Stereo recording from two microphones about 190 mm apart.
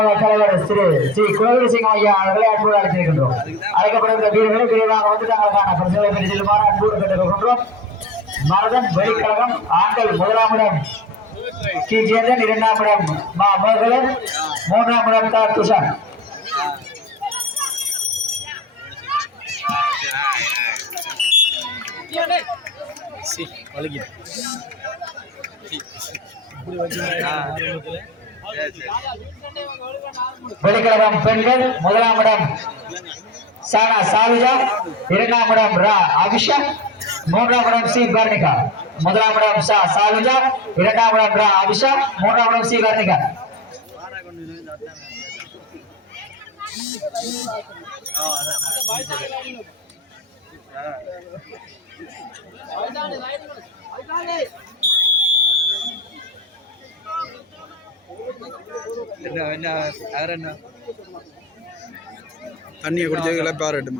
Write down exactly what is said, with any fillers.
தலைவர் ஸ்ரீ ஸ்ரீ குலவீரசிங்கம் ஐயா அவர்களை அன்போடு அழைத்திருக்கின்றோம். அழைக்கப்படுகிற வீரர்களை விரைவாக வந்து தங்களுக்கான பிரச்சனை பற்றி செல்லுமாறு அன்போடு கேட்டுக்கொள்கின்றோம். மரதன் வெளிக்கழகம் ஆண்கள் முதலாம் இடம் கி ஜெயந்தன், இரண்டாம் இடம் மா மோகலன், மூன்றாம் இடம் தா துஷான். வெளிக்கழகம் பெண்கள் முதலாம் இடம் சானா சாவிஜா, இரண்டாம் இடம் ரா அபிஷேக், மூன்றாம் இடம் சி கர்ணிகா. முதலாம் இடம் சா சாவிஜா, இரண்டாம் இடம் ரா அபிஷேக், மூன்றாம் இடம் சி கர்ணிகா. தண்ணியை குடிச்சதுல பாராட்டுமா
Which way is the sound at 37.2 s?
70° right (ahead or behind).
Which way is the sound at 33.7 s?
70° right (ahead or behind).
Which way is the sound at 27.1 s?
25° right (ahead or behind).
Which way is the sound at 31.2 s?
70° right (ahead or behind).